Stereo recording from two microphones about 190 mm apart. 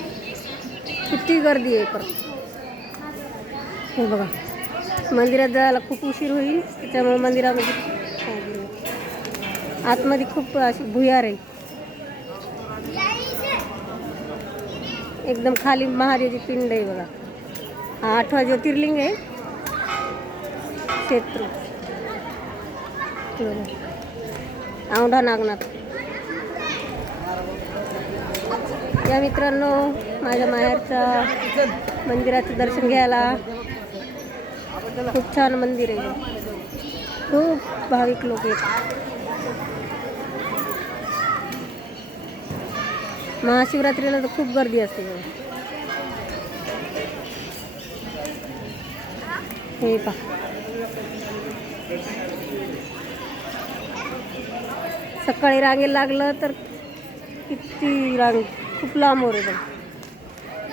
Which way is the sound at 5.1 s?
15° left (ahead or behind).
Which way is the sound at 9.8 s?
10° left (ahead or behind).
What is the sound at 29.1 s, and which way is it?
Speech, 15° left (ahead or behind).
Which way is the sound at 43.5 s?
20° left (ahead or behind).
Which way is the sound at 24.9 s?
15° left (ahead or behind).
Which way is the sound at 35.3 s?
15° left (ahead or behind).